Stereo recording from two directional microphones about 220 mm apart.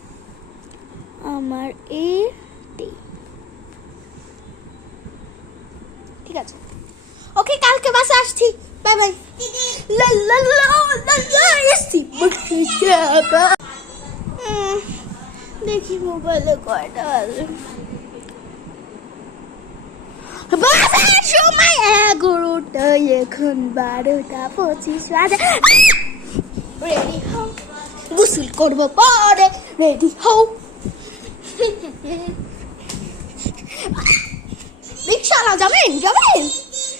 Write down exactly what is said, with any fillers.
আমার এটি ঠিক আছে। ওকে, কালকে বাসে আসছি। Bye bye. লা লা লা লা আসছি। দেখি মোবাইলে কয়টা আছে। বাসার সময় এগারোটা, এখন বারোটা পঁচিশ বাজে। রেডি হও, গোসল করবো পরে। রেডি হও। রিক্সা না যাবেন? যাবেন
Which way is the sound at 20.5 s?
15° left (ahead or behind).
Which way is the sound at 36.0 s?
15° right (ahead or behind).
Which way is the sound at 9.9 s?
25° right (ahead or behind).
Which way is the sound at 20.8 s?
10° right (ahead or behind).